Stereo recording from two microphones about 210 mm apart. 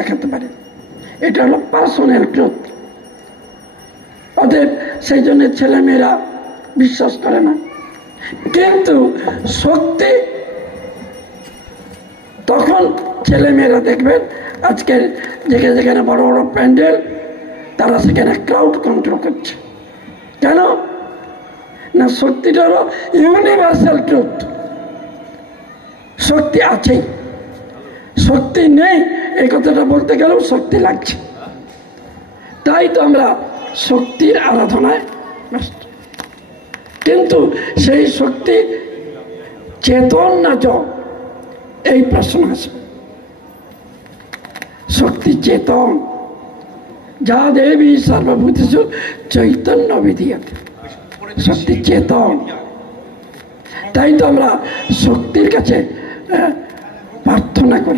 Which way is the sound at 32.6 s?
45° right (ahead or behind).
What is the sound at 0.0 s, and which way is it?
A man's voice, 50° right (ahead or behind).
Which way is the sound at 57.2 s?
45° right (ahead or behind).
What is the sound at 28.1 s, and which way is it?
A man's voice, 50° right (ahead or behind).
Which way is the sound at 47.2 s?
45° right (ahead or behind).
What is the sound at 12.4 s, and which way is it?
A man's voice, 50° right (ahead or behind).